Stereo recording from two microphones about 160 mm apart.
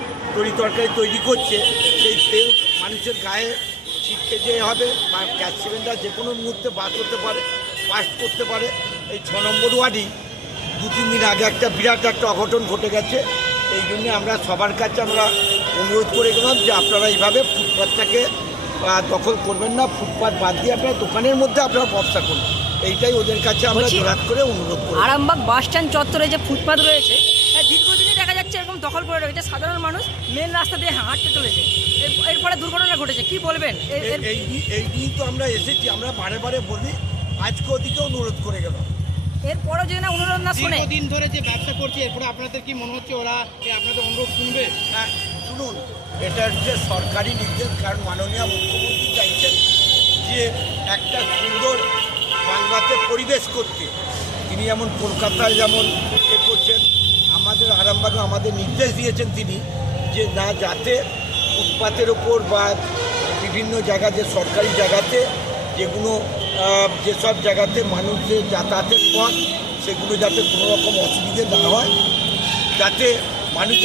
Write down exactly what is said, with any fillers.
তরি তরকারি তৈরি করছে সেই তেল মানুষের গায়ে ছিটকে যে হবে বা গ্যাস সিলিন্ডার যে কোনো মুহূর্তে বাদ করতে পারে, বাস্ট করতে পারে। এই ছ নম্বর ওয়ার্ডই দু তিন দিন আগে একটা বিরাট একটা অঘটন ঘটে গেছে। এই জন্যে আমরা সবার কাছে আমরা অনুরোধ করে গেলাম যে আপনারা এইভাবে ফুটপাথটাকে দখল করবেন না, ফুটপাথ বাদ দিয়ে আপনারা দোকানের মধ্যে আপনারা ব্যবসা করুন, এইটাই ওদের কাছে আমরা জোরাত করে অনুরোধ করি। আরামবাগ বাস স্ট্যান্ড চত্বরে যে ফুটপাথ রয়েছে দীর্ঘদিনই দেখা যাচ্ছে এরকম দখল করে রয়েছে, সাধারণ মানুষ মেন রাস্তা দিয়ে হাঁটতে চলেছে, এরপরে দুর্ঘটনা ঘটেছে, কি বলবেন? এই এই নিয়ে তো আমরা এসেছি, আমরা বারে বারে বলি, আজকে ওদিকে অনুরোধ করে গেলাম, এরপরে যদি না অনুরোধ না শুনে দিন ধরে যে ব্যবসা করছে, এরপরে আপনাদের কি মনে হচ্ছে ওরা আপনাদের অনুরোধ শুনবে? হ্যাঁ শুনুন, এটা হচ্ছে সরকারি নির্দেশ, কারণ মাননীয় মুখ্যমন্ত্রী চাইছেন যে একটা সুন্দর বাংলাতে পরিবেশ করতে। তিনি যেমন কলকাতায় যেমন এ করছেন, আমাদের আরামবাগে আমাদের নির্দেশ দিয়েছেন তিনি যে না যাতে ফুটপাথের ওপর বা বিভিন্ন জায়গা যে সরকারি জায়গাতে যেগুলো যেসব জায়গাতে মানুষের যাতায়াতের পথ সেগুলো যাতে কোনো রকম অসুবিধে না হয়, যাতে মানুষ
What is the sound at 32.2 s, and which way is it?
Speech, 5° right (ahead or behind).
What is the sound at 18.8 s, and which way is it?
Speech, 15° left (ahead or behind).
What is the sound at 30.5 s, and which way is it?
Speech, 5° left (ahead or behind).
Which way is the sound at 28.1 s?
Centre (ahead or behind).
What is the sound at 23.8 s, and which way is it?
Speech, centre (ahead or behind).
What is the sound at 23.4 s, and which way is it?
Speech, 20° left (ahead or behind).